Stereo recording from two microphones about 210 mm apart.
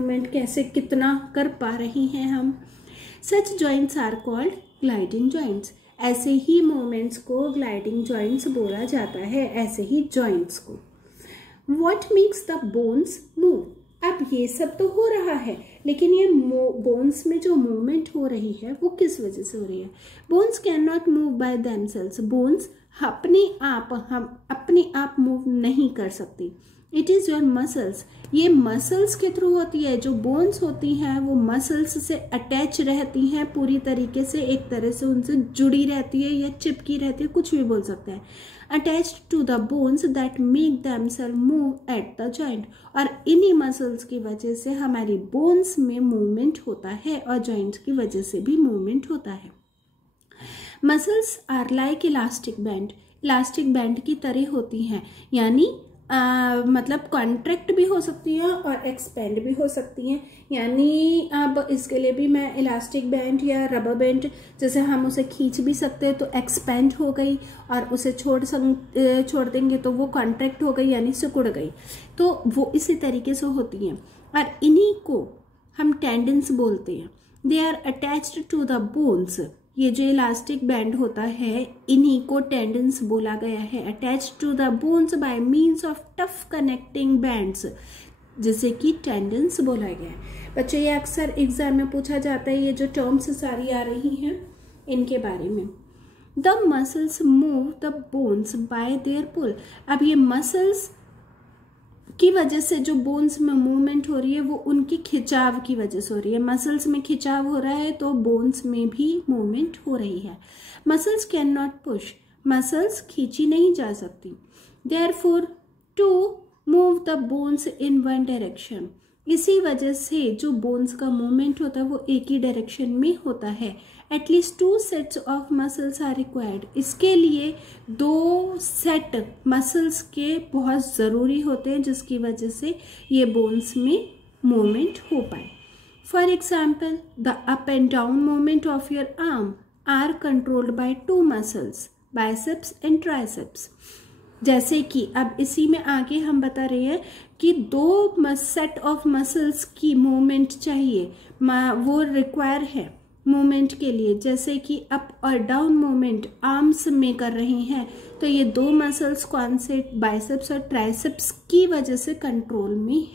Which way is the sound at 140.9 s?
30° left (ahead or behind).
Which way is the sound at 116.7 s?
25° left (ahead or behind).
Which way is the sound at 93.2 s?
20° left (ahead or behind).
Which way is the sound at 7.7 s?
15° left (ahead or behind).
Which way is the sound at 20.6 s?
30° left (ahead or behind).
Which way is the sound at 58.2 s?
15° left (ahead or behind).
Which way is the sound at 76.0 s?
30° left (ahead or behind).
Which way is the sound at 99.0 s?
30° left (ahead or behind).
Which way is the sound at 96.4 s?
25° left (ahead or behind).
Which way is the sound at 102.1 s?
25° left (ahead or behind).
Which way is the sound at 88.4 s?
25° left (ahead or behind).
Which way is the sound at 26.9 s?
30° left (ahead or behind).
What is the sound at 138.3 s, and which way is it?
A woman's voice, 30° left (ahead or behind).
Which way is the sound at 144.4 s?
30° left (ahead or behind).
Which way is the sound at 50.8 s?
30° left (ahead or behind).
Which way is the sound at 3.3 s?
25° left (ahead or behind).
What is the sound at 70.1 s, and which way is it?
A woman's voice, 15° left (ahead or behind).